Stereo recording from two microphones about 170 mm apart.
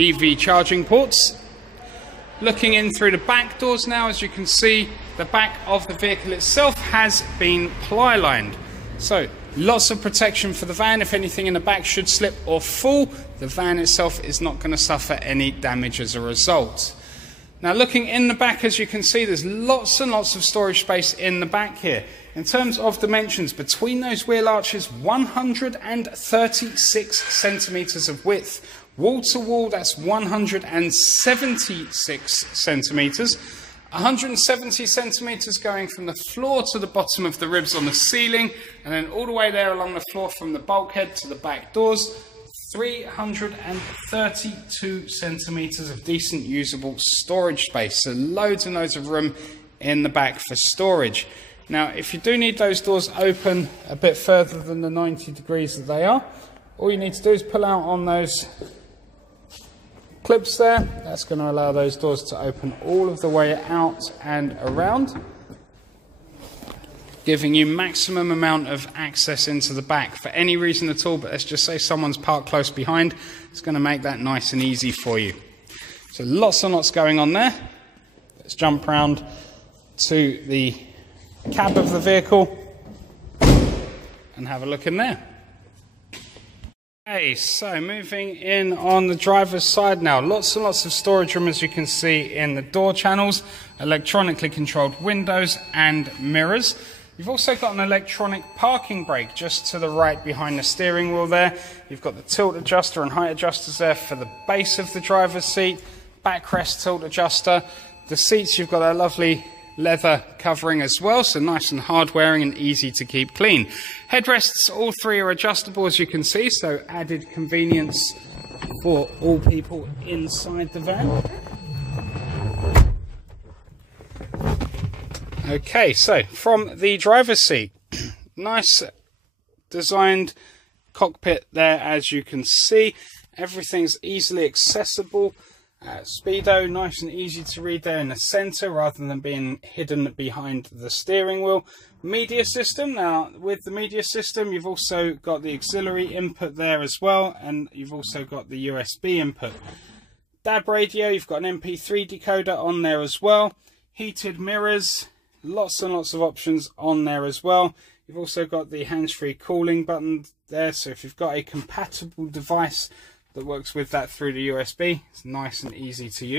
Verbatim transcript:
E V charging ports. Looking in through the back doors now, as you can see, the back of the vehicle itself has been ply lined. So lots of protection for the van. If anything in the back should slip or fall, the van itself is not going to suffer any damage as a result. Now looking in the back, as you can see, there's lots and lots of storage space in the back here. In terms of dimensions, between those wheel arches, one hundred thirty-six centimetres of width. Wall to wall, that's one hundred seventy-six centimetres. one hundred seventy centimetres going from the floor to the bottom of the ribs on the ceiling, and then all the way there along the floor from the bulkhead to the back doors. three hundred thirty-two centimetres of decent usable storage space. So loads and loads of room in the back for storage. Now, if you do need those doors open a bit further than the ninety degrees that they are, all you need to do is pull out on those clips there. That's going to allow those doors to open all of the way out and around, giving you maximum amount of access into the back for any reason at all. But let's just say someone's parked close behind, it's going to make that nice and easy for you. So lots and lots going on there. Let's jump around to the cab of the vehicle and have a look in there. Okay, so moving in on the driver's side now, lots and lots of storage room, as you can see in the door channels, electronically controlled windows and mirrors. You've also got an electronic parking brake just to the right behind the steering wheel there. You've got the tilt adjuster and height adjusters there for the base of the driver's seat, backrest tilt adjuster. The seats, you've got a lovely leather covering as well, so nice and hard wearing and easy to keep clean. Headrests, all three are adjustable, as you can see, so added convenience for all people inside the van. Okay, so from the driver's seat, nice designed cockpit there, as you can see. Everything's easily accessible. Uh, Speedo, nice and easy to read there in the centre rather than being hidden behind the steering wheel. Media system, now with the media system you've also got the auxiliary input there as well, and you've also got the U S B input. D A B radio, you've got an M P three decoder on there as well. Heated mirrors, lots and lots of options on there as well. You've also got the hands-free calling button there, so if you've got a compatible device that works with that through the U S B, it's nice and easy to use.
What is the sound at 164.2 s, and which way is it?
Speech, 5° right (ahead or behind).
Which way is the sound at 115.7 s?
15° right (ahead or behind).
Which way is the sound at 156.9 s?
30° right (ahead or behind).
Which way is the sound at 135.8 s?
35° right (ahead or behind).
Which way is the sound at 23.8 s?
Centre (ahead or behind).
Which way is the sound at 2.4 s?
5° right (ahead or behind).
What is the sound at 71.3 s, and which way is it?
Speech, 5° left (ahead or behind).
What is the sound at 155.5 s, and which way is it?
Speech, 45° right (ahead or behind).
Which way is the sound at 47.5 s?
5° left (ahead or behind).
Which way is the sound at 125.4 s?
5° left (ahead or behind).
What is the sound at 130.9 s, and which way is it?
Speech, 5° right (ahead or behind).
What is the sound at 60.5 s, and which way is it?
A man's voice, 30° right (ahead or behind).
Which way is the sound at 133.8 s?
30° right (ahead or behind).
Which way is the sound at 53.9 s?
25° right (ahead or behind).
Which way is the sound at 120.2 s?
60° right (ahead or behind).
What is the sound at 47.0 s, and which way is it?
A man's voice, 10° left (ahead or behind).